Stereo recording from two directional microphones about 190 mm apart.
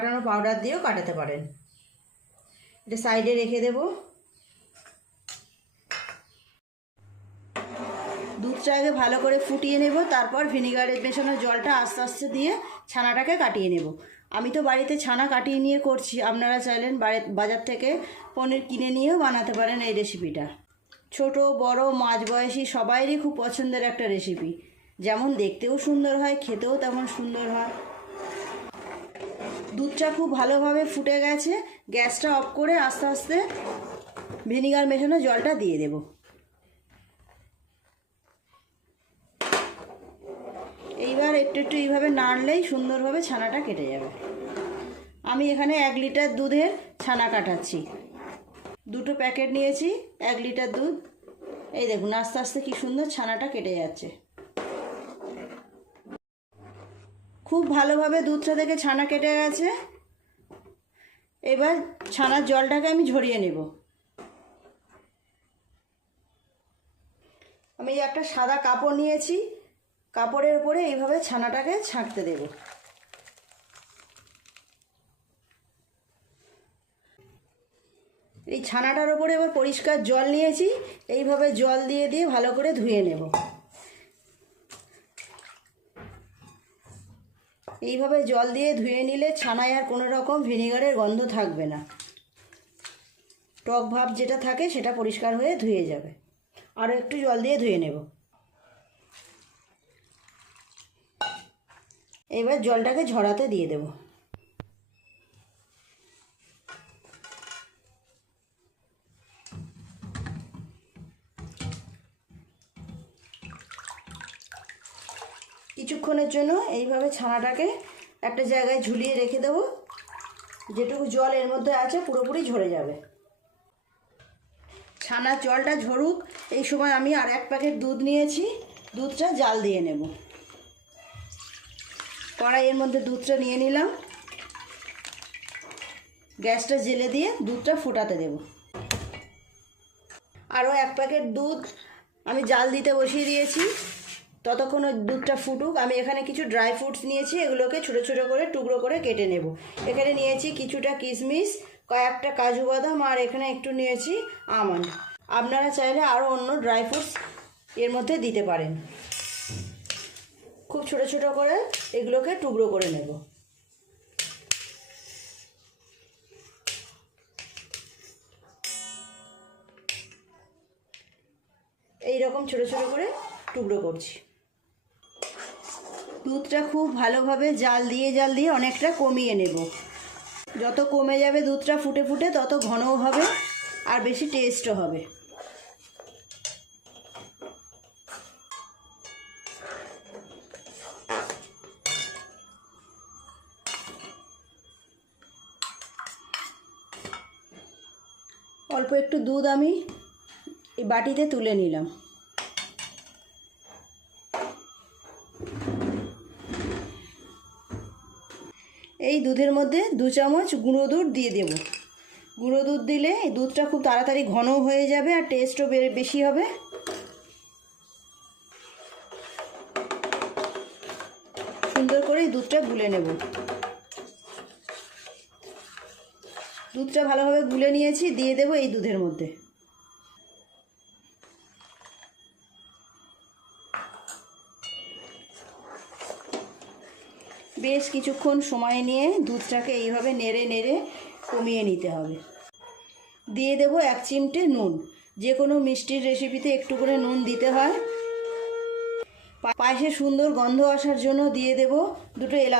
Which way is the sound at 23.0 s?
40° right (ahead or behind).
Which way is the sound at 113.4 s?
5° right (ahead or behind).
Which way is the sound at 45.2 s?
40° right (ahead or behind).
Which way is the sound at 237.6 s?
35° right (ahead or behind).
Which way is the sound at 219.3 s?
5° left (ahead or behind).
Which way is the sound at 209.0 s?
45° right (ahead or behind).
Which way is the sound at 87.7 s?
45° right (ahead or behind).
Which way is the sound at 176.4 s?
40° right (ahead or behind).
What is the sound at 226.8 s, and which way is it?
A woman's voice, 40° right (ahead or behind).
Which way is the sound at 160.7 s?
40° right (ahead or behind).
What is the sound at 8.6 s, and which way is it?
A woman's voice, 40° right (ahead or behind).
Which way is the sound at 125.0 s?
50° right (ahead or behind).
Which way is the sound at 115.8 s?
45° right (ahead or behind).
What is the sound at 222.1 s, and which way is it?
Speech, 40° right (ahead or behind).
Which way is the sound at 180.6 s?
40° right (ahead or behind).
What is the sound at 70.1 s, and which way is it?
Speech, 45° right (ahead or behind).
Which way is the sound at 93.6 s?
45° right (ahead or behind).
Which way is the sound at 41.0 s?
35° right (ahead or behind).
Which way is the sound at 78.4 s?
45° right (ahead or behind).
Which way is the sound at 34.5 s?
40° right (ahead or behind).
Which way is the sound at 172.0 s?
45° right (ahead or behind).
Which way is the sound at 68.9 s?
45° right (ahead or behind).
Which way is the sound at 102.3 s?
40° right (ahead or behind).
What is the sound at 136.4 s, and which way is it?
A woman's voice, 40° right (ahead or behind).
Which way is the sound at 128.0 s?
35° right (ahead or behind).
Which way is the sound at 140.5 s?
45° right (ahead or behind).